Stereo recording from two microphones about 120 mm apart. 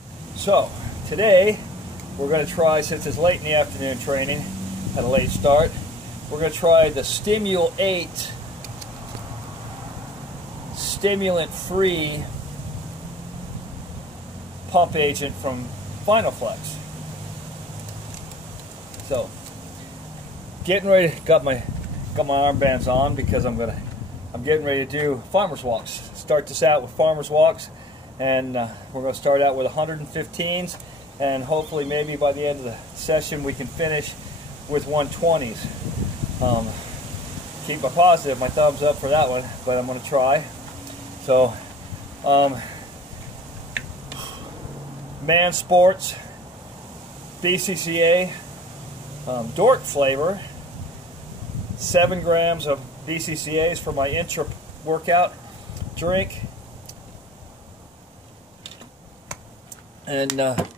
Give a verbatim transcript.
So today we're going to try, since it's late in the afternoon training, had a late start, we're going to try the Stimul eight stimulant-free pump agent from Finoflex. So, getting ready, got my got my armbands on because I'm gonna I'm getting ready to do farmer's walks. Start this out with farmer's walks, and uh, we're going to start out with one hundred fifteens, and hopefully maybe by the end of the session we can finish with one twenties. Um, keep my positive, my thumbs up for that one, but I'm going to try. So, um, Man Sports, B C C A, um, Dork flavor, seven grams of B C C As for my intra workout drink, and uh,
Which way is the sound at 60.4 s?
55° right (ahead or behind).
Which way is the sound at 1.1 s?
35° right (ahead or behind).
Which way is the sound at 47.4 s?
40° right (ahead or behind).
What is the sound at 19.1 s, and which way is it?
Speech, 40° right (ahead or behind).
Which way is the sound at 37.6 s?
35° right (ahead or behind).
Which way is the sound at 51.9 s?
40° right (ahead or behind).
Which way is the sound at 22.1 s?
40° right (ahead or behind).